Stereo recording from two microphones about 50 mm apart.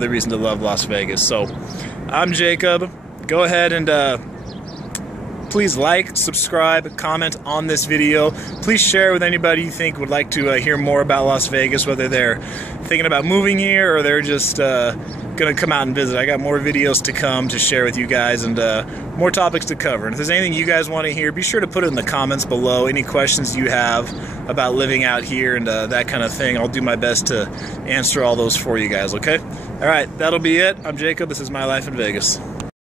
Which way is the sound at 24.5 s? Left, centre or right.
Left.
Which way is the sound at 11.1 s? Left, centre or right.
Left.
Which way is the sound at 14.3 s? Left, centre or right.
Left.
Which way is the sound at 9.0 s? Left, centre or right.
Left.